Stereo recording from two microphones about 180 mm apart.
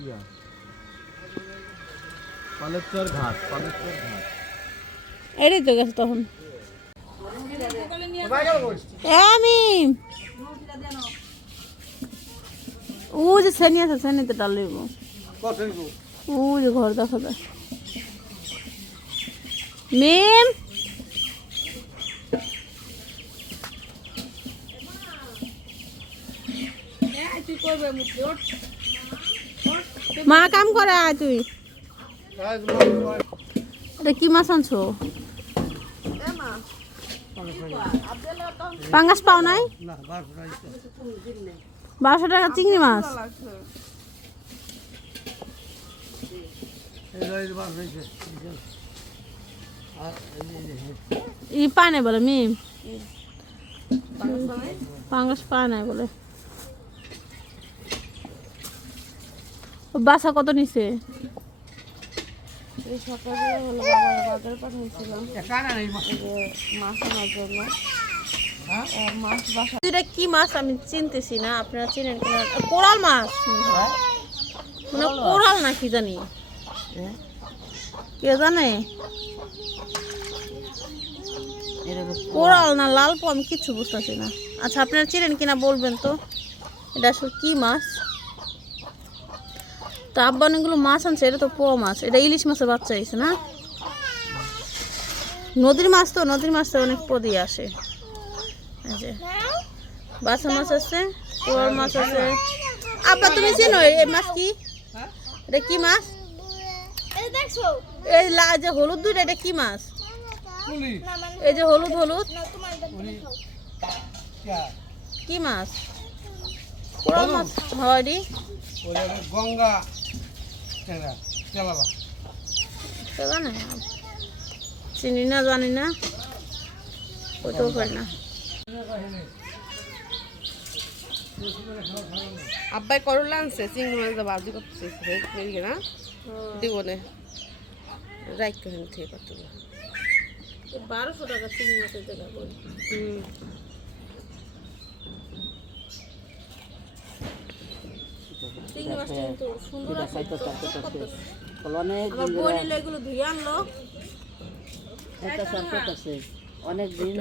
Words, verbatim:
পালেশ্বর ঘাট পালেশ্বর ঘাট এটাই তো গেছে তখন আমি ও যে শ্রেণী আছে শ্রেণীতে ডাল লইব ও যে ঘর দেখা যায় মেম মা কাম করে আয় তুই এটা কি মাছ আনছো পাঙ্গাস পাও নাই বারোশো টাকা চিংড়ি মাছ ই পা নাই বলে মিম পাঙ্গাস পা নাই বলে বাসা কত নিছে এই সকালে হলো বাজার পাঠিয়েছিলাম মাছ আনার জন্য মাছ বাসা এটা কি মাছ আমি চিনতেছি না আপনারা চিনেন কিনা কোরাল মাছ মানে কোরাল না কি জানি কে জানে কোরাল না লাল পো আমি কিচ্ছু বুঝতেছি না আচ্ছা আপনারা চিনেন কিনা বলবেন তো এটা আসলে কি মাছ তো আব্বা অনেকগুলো মাছ আনছে এটা তো পোয়া মাছ এটা ইলিশ মাছের বাচ্চা হয়েছে না নদীর মাছ তো নদীর মাছ তো অনেক পদি আসে বাসা মাছ আছে পোয়ার মাছ আছে আব্বা তুমি চেনো এই মাছ কি এটা কি মাছ এই যে হলুদ দুধ এটা কি মাছ এই যে হলুদ হলুদ কি মাছ কোরাল মাছ হয় রে গঙ্গা চিনি না জানি না ওইটাও পারি না আব্বাই করলা আনছে চিংড়ি মাছ বাজি করতেছে না দিব না রাইট করেন ঠিক আছে বারোশো টাকা চিংড়ি মাছের জায়গা বলি হুম চিংড়ি মাছটা কিন্তু সুন্দর আছে অনেক আমার বইলে এগুলো ধুয়ে আনলো এটা সার্কেট আছে অনেক দিন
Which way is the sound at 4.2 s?
55° left (ahead or behind).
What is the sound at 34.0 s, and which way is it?
Speech, 15° left (ahead or behind).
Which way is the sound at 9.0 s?
35° left (ahead or behind).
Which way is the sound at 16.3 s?
15° left (ahead or behind).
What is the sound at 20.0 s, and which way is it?
Speech, 5° left (ahead or behind).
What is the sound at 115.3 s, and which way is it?
Speech, 20° left (ahead or behind).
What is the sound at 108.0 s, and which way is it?
Speech, 20° left (ahead or behind).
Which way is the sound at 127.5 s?
10° left (ahead or behind).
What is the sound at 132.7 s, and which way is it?
A woman's voice, 55° left (ahead or behind).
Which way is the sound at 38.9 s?
15° left (ahead or behind).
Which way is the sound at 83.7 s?
Centre (ahead or behind).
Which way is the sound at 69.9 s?
10° left (ahead or behind).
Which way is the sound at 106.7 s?
30° left (ahead or behind).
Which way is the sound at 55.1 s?
25° right (ahead or behind).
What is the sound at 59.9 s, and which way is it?
Speech, 5° left (ahead or behind).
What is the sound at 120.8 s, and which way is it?
Speech, 50° left (ahead or behind).